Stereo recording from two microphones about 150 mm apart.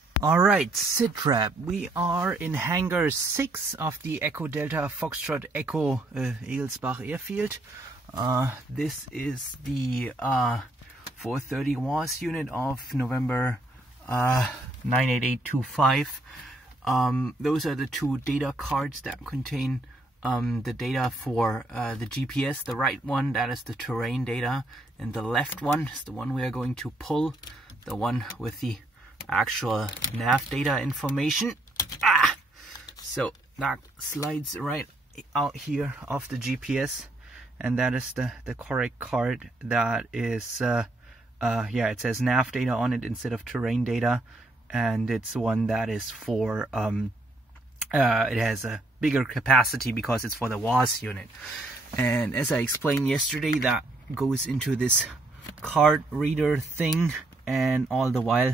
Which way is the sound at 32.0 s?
Centre (ahead or behind).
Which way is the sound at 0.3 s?
5° right (ahead or behind).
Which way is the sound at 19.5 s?
Centre (ahead or behind).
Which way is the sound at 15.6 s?
Centre (ahead or behind).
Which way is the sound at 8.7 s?
5° left (ahead or behind).